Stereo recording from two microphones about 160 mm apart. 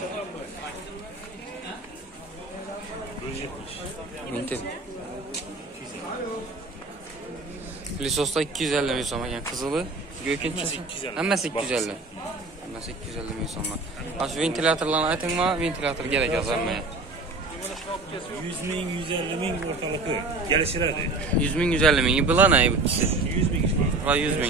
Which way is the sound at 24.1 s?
10° right (ahead or behind).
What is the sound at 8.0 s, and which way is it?
Speech, centre (ahead or behind).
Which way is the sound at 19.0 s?
30° right (ahead or behind).